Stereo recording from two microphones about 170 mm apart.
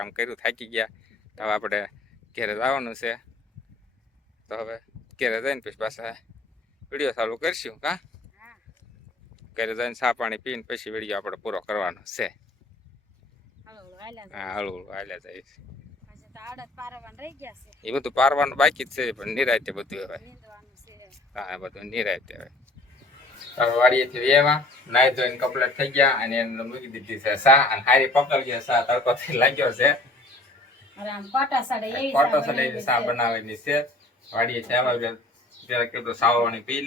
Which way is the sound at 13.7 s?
25° right (ahead or behind).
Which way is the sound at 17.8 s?
5° left (ahead or behind).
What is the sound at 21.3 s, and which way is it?
Speech, centre (ahead or behind).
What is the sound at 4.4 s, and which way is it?
Speech, centre (ahead or behind).